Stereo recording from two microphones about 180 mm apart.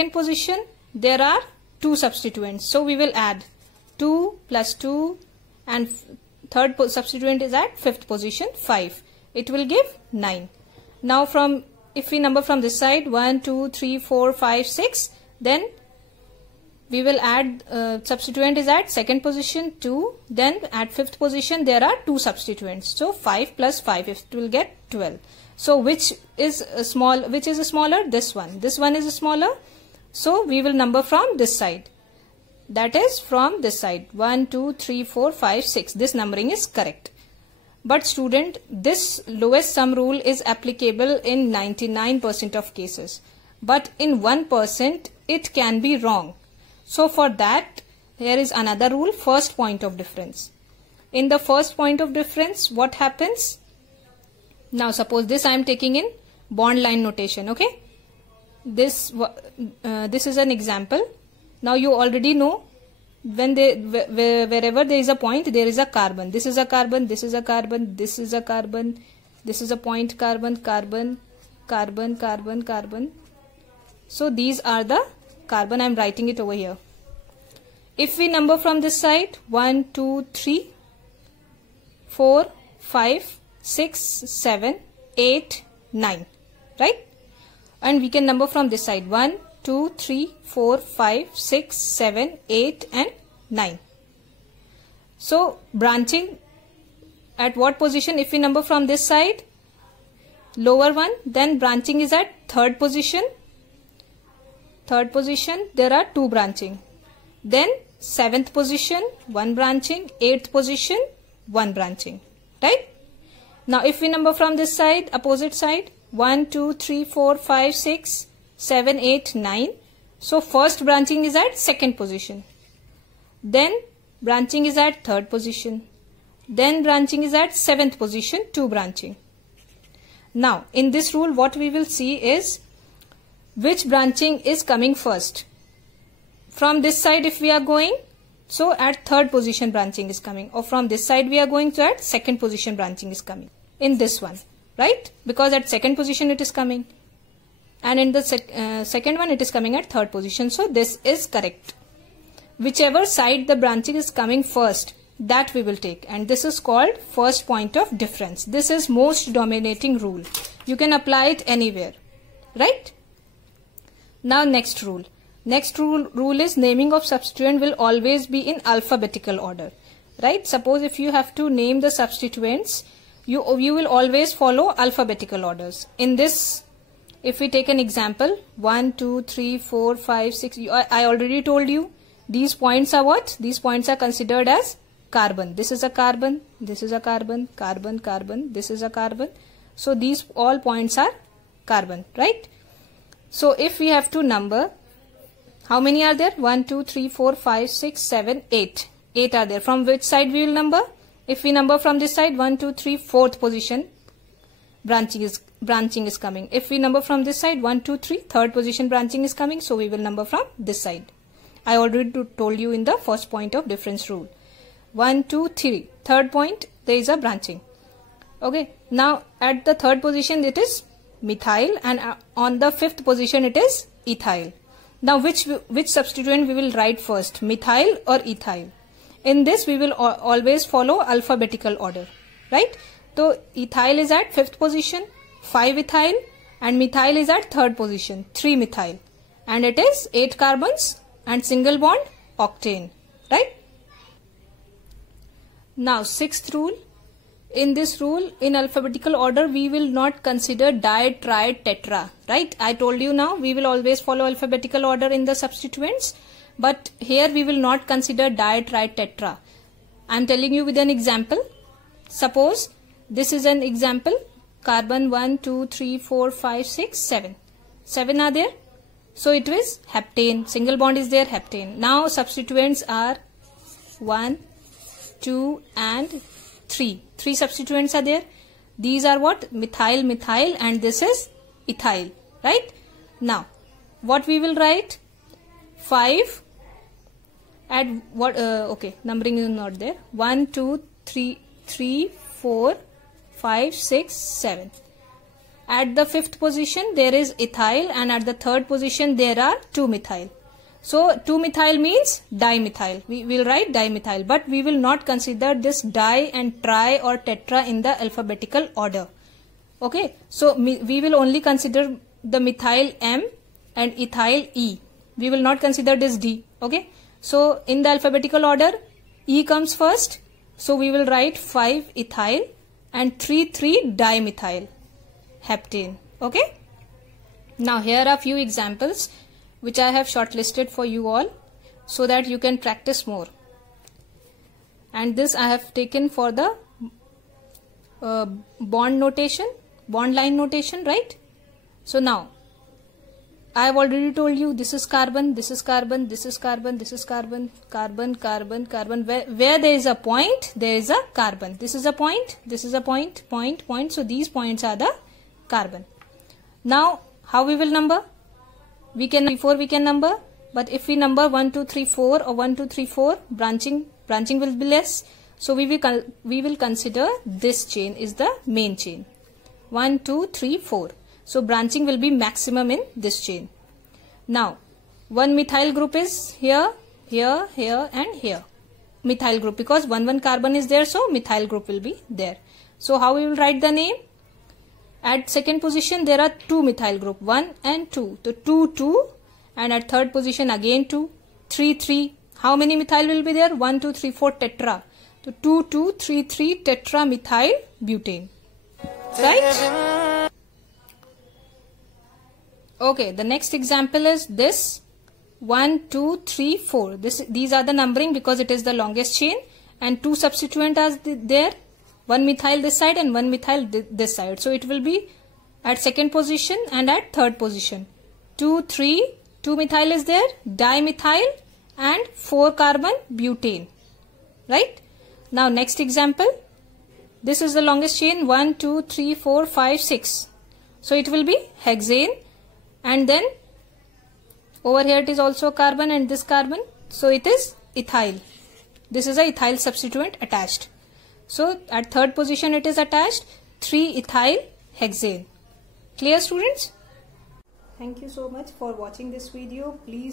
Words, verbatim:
position there are two substituents, so we will add two plus two, and third substituent is at fifth position, five. It will give nine. Now from if we number from this side, one, two, three, four, five, six, then we will add uh, substituent is at second position, two, then at fifth position there are two substituents, so five plus five, it will get twelve. So which is a small, which is a smaller? This one. This one is a smaller, so we will number from this side, that is from this side, one, two, three, four, five, six. This numbering is correct. But student, this lowest sum rule is applicable in ninety-nine percent of cases, but in one percent it can be wrong. So for that, here is another rule, first point of difference. In the first point of difference, what happens? Now suppose this I am taking in bond line notation, okay? This, uh, this is an example. Now you already know, when they, wherever there is a point, there is a carbon. This is a carbon, this is a carbon, this is a carbon, this is a point carbon, carbon, carbon, carbon, carbon. So these are the carbon, I am writing it over here. If we number from this side, one, two, three, four, five, six, seven, eight, nine, right? And we can number from this side, one, two, three, four, five, six, seven, eight and nine. So branching at what position? If we number from this side, lower one, then branching is at third position. Third position, there are two branching. Then seventh position, one branching. Eighth position, one branching. Right? Now if we number from this side, opposite side, one, two, three, four, five, six, seven, eight, nine. So first branching is at second position. Then branching is at third position. Then branching is at seventh position, two branching. Now in this rule, what we will see is which branching is coming first. From this side if we are going, so at third position branching is coming, or from this side we are going to at second position branching is coming in this one, right? Because at second position it is coming, and in the sec uh, second one it is coming at third position. So this is correct. Whichever side the branching is coming first, that we will take, and this is called first point of difference. This is most dominating rule. You can apply it anywhere, right? Now next rule. Next rule, rule is naming of substituent will always be in alphabetical order, right? Suppose if you have to name the substituents, you, you will always follow alphabetical orders. In this, if we take an example, one, two, three, four, five, six, I, I already told you, these points are what? These points are considered as carbon. This is a carbon, this is a carbon, carbon, carbon, this is a carbon. So these all points are carbon, right? So if we have to number, how many are there? one, two, three, four, five, six, seven, eight. eight are there. From which side we will number? If we number from this side, one, two, three, fourth position, branching is, branching is coming. If we number from this side, one, two, three, third position branching is coming. So we will number from this side. I already told you in the first point of difference rule. one, two, three. Third point, there is a branching. Okay. Now at the third position it is methyl, and on the fifth position it is ethyl. Now which which substituent we will write first, methyl or ethyl? In this we will always follow alphabetical order, right? So ethyl is at fifth position, five ethyl, and methyl is at third position, three methyl, and it is eight carbons and single bond octane, right? Now sixth rule. In this rule, in alphabetical order, we will not consider di, tri, tetra, right? I told you now, we will always follow alphabetical order in the substituents. But here we will not consider di, tri, tetra. I am telling you with an example. Suppose this is an example. Carbon one, two, three, four, five, six, seven. seven are there. So it is heptane. Single bond is there, heptane. Now substituents are one, two and three. Three substituents are there. These are what? Methyl, methyl, and this is ethyl, right? Now, what we will write? five, add what? Uh, okay, numbering is not there. one, two, three, three, four, five, six, seven. At the fifth position, there is ethyl, and at the third position, there are two methyl. So, two methyl means dimethyl. We will write dimethyl, but we will not consider this di and tri or tetra in the alphabetical order. Okay, so we will only consider the methyl M and ethyl E. We will not consider this D. Okay, so in the alphabetical order, E comes first. So we will write five ethyl and three, three dimethyl heptane. Okay, now here are few examples which I have shortlisted for you all so that you can practice more. And this I have taken for the uh, bond notation, bond line notation, right? So now, I have already told you this is carbon, this is carbon, this is carbon, this is carbon, carbon, carbon, carbon. Where, where there is a point, there is a carbon. This is a point, this is a point, point, point. So these points are the carbon. Now, how we will number? We can, before we can number, but if we number one, two, three, four or one, two, three, four, branching, branching will be less. So we will, we will consider this chain is the main chain. one, two, three, four. So branching will be maximum in this chain. Now, one methyl group is here, here, here and here. Methyl group, because one, one carbon is there, so methyl group will be there. So how we will write the name? At second position, there are two methyl group, one and two. So two, two, and at third position again two, three, three. How many methyl will be there? one, two, three, four, tetra. So two, two, three, three, tetra methyl butane. Right? Okay, the next example is this. one, two, three, four. This, these are the numbering because it is the longest chain. And two substituents are there. One methyl this side and one methyl this side. So it will be at second position and at third position. two, three, two methyl is there, dimethyl and four carbon butane. Right? Now next example. This is the longest chain. one, two, three, four, five, six. So it will be hexane. And then over here it is also carbon and this carbon. So it is ethyl. This is a ethyl substituent attached. So at third position it is attached three ethyl hexane. Clear, students? Thank you so much for watching this video. Please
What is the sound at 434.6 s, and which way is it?
A woman's voice, 25° left (ahead or behind).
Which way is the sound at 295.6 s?
20° left (ahead or behind).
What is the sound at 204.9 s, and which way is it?
A woman's voice, 25° left (ahead or behind).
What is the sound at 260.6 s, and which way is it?
A woman's voice, 25° left (ahead or behind).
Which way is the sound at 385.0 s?
25° left (ahead or behind).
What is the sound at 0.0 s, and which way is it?
A woman's voice, 25° left (ahead or behind).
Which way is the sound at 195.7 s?
25° left (ahead or behind).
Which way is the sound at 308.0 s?
20° left (ahead or behind).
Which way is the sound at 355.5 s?
20° left (ahead or behind).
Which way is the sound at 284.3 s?
20° left (ahead or behind).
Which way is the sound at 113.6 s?
25° left (ahead or behind).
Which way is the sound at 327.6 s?
25° left (ahead or behind).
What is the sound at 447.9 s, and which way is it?
Speech, 15° right (ahead or behind).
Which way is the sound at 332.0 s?
25° left (ahead or behind).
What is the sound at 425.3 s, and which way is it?
A woman's voice, 25° left (ahead or behind).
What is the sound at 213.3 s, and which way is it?
A woman's voice, 20° left (ahead or behind).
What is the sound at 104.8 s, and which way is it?
A woman's voice, 25° left (ahead or behind).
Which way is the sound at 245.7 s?
20° left (ahead or behind).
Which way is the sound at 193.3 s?
20° left (ahead or behind).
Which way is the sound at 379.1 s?
20° left (ahead or behind).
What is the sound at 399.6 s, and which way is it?
Music, 50° left (ahead or behind).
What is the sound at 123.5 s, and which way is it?
A woman's voice, 25° left (ahead or behind).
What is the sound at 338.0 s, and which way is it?
A woman's voice, 25° left (ahead or behind).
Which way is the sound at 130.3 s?
25° left (ahead or behind).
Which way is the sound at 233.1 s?
25° left (ahead or behind).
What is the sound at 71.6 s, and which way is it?
A woman's voice, 25° left (ahead or behind).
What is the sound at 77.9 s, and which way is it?
A woman's voice, 25° left (ahead or behind).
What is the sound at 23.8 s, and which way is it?
Speech, 25° left (ahead or behind).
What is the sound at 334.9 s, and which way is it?
A woman's voice, 25° left (ahead or behind).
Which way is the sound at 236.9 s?
25° left (ahead or behind).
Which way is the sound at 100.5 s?
25° left (ahead or behind).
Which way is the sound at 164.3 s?
25° left (ahead or behind).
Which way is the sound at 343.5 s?
25° left (ahead or behind).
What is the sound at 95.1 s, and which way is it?
A woman's voice, 25° left (ahead or behind).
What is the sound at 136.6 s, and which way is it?
A woman's voice, 25° left (ahead or behind).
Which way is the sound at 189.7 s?
20° left (ahead or behind).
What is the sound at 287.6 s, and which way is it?
A woman's voice, 25° left (ahead or behind).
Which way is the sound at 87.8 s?
25° left (ahead or behind).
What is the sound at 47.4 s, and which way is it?
A man's voice, 25° left (ahead or behind).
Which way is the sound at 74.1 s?
25° left (ahead or behind).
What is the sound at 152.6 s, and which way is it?
A woman's voice, 20° left (ahead or behind).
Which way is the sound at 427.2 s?
25° left (ahead or behind).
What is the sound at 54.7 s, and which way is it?
A man's voice, 25° left (ahead or behind).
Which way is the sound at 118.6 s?
25° left (ahead or behind).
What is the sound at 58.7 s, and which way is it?
A man's voice, 25° left (ahead or behind).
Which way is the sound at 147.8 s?
25° left (ahead or behind).